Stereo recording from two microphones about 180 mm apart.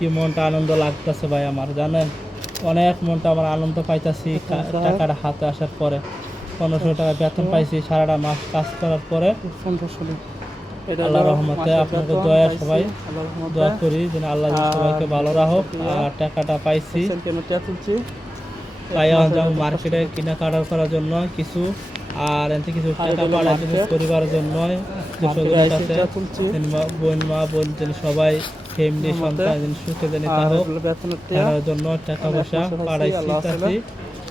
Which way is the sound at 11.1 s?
Centre (ahead or behind).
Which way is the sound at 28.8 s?
Centre (ahead or behind).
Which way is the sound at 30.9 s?
15° right (ahead or behind).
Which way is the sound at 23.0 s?
25° right (ahead or behind).